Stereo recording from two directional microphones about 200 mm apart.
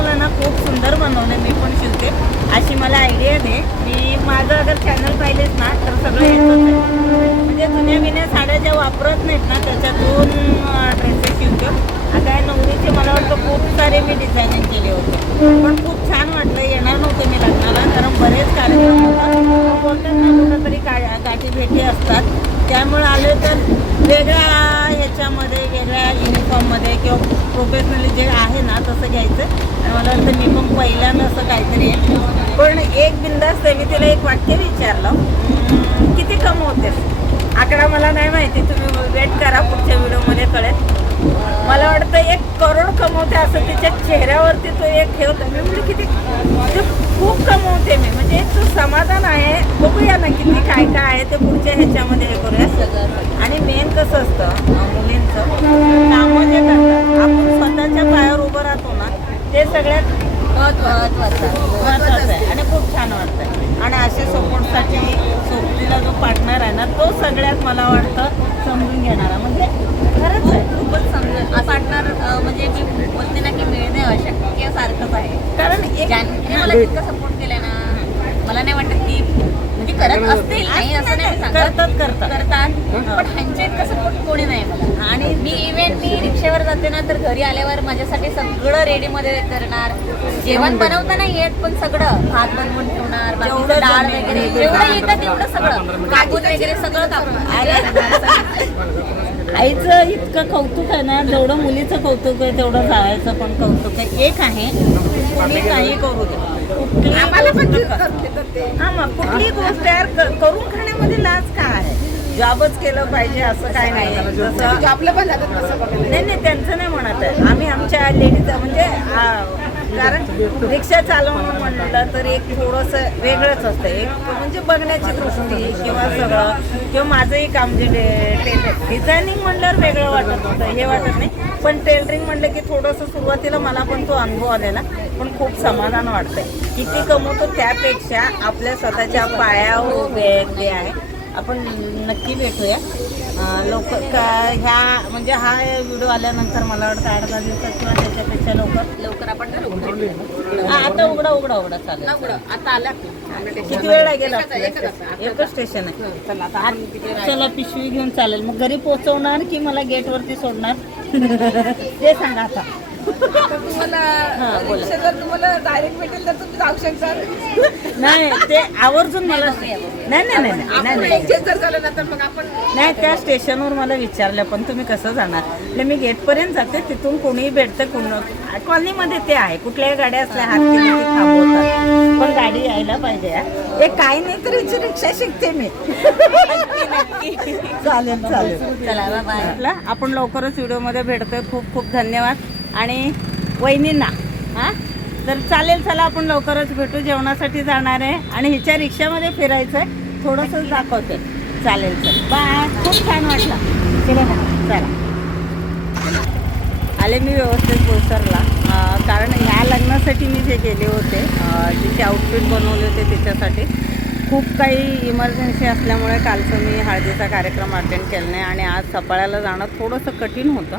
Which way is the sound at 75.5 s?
15° left (ahead or behind).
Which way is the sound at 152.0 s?
60° right (ahead or behind).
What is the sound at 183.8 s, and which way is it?
A woman's voice, 15° left (ahead or behind).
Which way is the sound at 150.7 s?
20° left (ahead or behind).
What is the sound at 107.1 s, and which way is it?
Speech, 60° right (ahead or behind).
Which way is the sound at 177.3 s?
15° left (ahead or behind).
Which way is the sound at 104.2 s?
15° left (ahead or behind).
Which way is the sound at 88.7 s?
5° right (ahead or behind).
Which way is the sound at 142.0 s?
20° left (ahead or behind).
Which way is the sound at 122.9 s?
15° left (ahead or behind).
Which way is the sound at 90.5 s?
5° right (ahead or behind).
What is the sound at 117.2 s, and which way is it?
Speech, 15° left (ahead or behind).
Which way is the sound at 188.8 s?
10° right (ahead or behind).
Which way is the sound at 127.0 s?
15° left (ahead or behind).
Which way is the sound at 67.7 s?
20° left (ahead or behind).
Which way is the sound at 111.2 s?
10° left (ahead or behind).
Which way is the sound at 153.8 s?
15° left (ahead or behind).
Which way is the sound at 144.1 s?
15° left (ahead or behind).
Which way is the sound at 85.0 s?
10° left (ahead or behind).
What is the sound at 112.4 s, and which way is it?
Speech, 15° left (ahead or behind).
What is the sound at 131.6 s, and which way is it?
Speech, 15° left (ahead or behind).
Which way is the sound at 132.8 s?
15° left (ahead or behind).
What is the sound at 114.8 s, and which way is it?
Speech, 40° right (ahead or behind).